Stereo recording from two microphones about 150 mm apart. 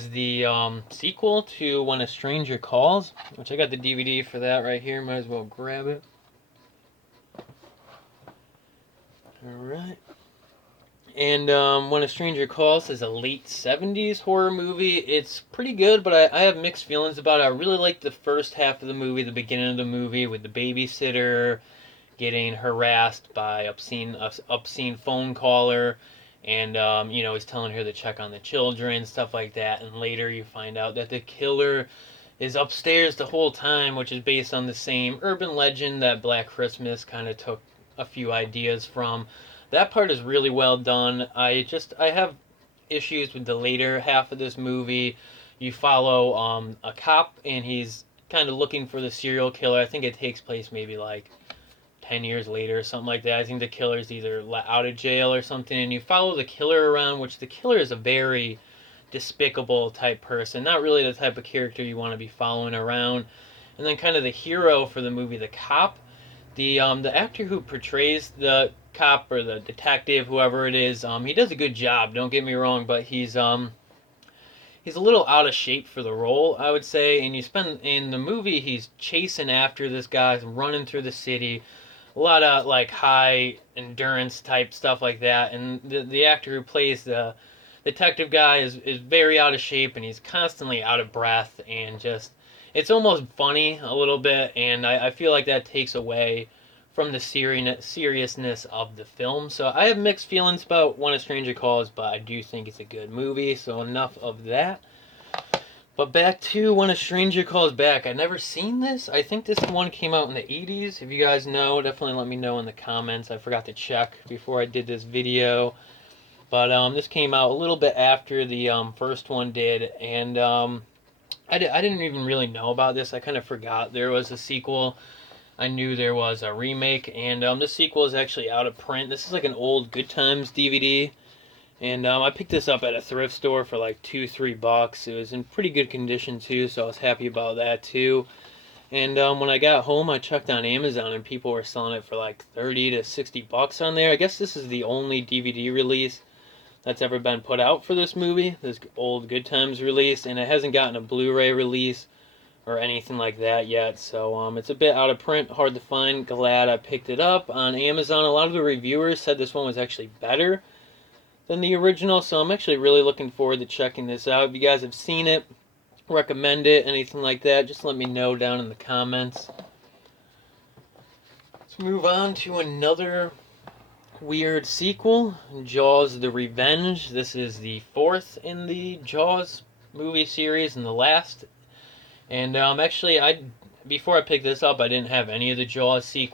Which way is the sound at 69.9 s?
55° left (ahead or behind).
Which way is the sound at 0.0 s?
55° left (ahead or behind).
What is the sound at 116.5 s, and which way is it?
Speech, 50° left (ahead or behind).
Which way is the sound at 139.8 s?
45° left (ahead or behind).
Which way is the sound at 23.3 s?
55° left (ahead or behind).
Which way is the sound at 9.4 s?
45° left (ahead or behind).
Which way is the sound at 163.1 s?
45° left (ahead or behind).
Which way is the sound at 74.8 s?
55° left (ahead or behind).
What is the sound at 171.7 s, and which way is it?
Speech, 60° left (ahead or behind).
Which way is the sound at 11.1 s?
45° left (ahead or behind).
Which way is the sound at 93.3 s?
55° left (ahead or behind).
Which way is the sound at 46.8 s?
55° left (ahead or behind).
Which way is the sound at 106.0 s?
55° left (ahead or behind).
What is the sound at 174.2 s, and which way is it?
Speech, 50° left (ahead or behind).